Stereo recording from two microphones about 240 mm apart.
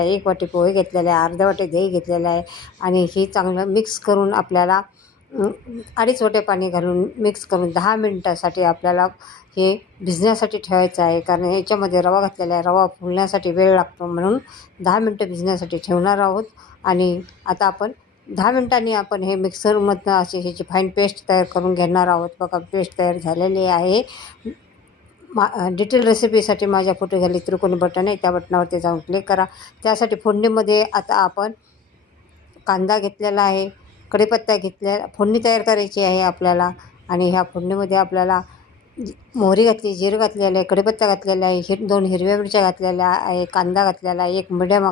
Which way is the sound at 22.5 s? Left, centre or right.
Centre.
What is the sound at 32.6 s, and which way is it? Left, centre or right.
A woman's voice, centre.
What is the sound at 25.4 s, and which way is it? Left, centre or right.
A woman's voice, centre.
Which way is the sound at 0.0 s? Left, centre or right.
Centre.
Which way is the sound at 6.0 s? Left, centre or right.
Centre.